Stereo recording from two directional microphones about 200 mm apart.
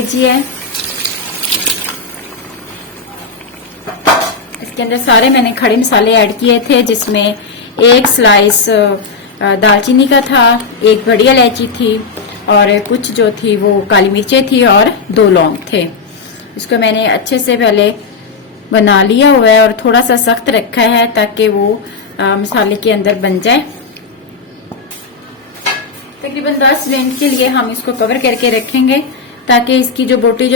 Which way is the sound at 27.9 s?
60° left (ahead or behind).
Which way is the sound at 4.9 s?
65° left (ahead or behind).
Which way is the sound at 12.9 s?
65° left (ahead or behind).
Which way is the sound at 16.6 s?
60° left (ahead or behind).